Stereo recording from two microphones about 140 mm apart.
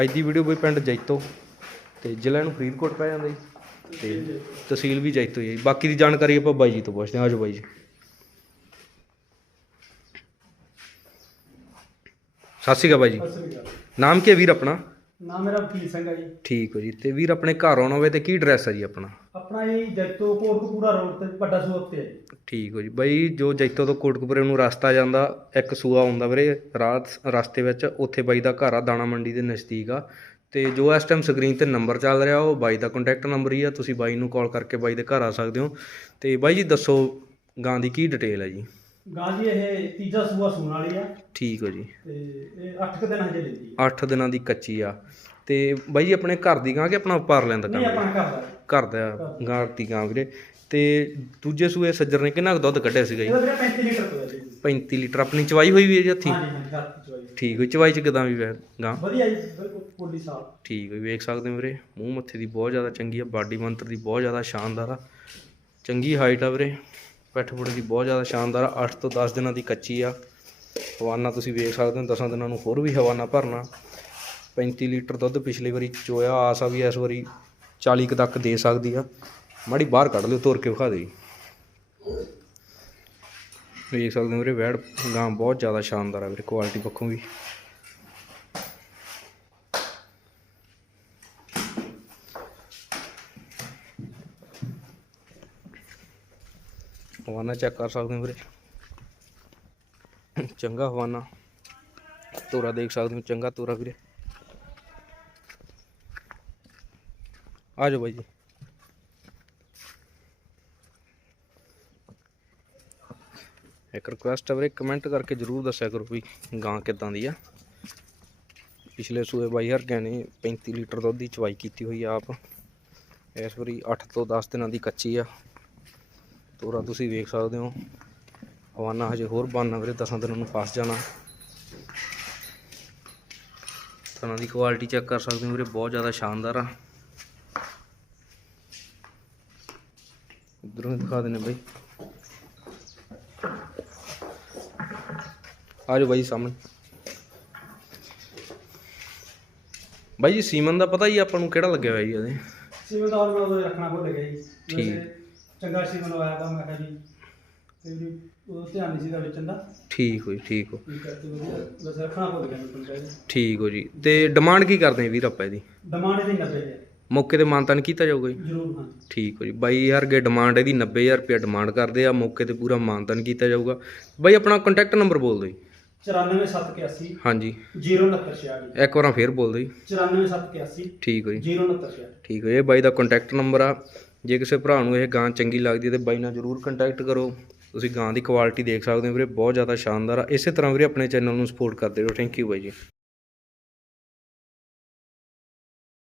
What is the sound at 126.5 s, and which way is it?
Speech, centre (ahead or behind).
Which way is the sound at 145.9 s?
20° right (ahead or behind).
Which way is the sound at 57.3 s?
20° right (ahead or behind).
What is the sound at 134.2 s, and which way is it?
A man's voice, 10° right (ahead or behind).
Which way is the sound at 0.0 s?
10° right (ahead or behind).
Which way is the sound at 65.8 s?
5° right (ahead or behind).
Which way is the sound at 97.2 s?
5° right (ahead or behind).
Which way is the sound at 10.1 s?
30° right (ahead or behind).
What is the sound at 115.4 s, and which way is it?
Speech, 5° left (ahead or behind).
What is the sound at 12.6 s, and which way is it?
A man's voice, 10° right (ahead or behind).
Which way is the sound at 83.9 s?
10° right (ahead or behind).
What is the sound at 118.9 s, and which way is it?
Speech, 10° right (ahead or behind).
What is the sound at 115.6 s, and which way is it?
Speech, 10° right (ahead or behind).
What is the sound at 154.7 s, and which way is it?
Speech, 15° right (ahead or behind).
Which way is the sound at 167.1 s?
10° right (ahead or behind).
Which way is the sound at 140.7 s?
Centre (ahead or behind).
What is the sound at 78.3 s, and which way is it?
Speech, 25° right (ahead or behind).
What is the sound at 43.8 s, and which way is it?
Speech, 10° right (ahead or behind).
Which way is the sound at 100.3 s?
5° right (ahead or behind).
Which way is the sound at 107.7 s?
5° right (ahead or behind).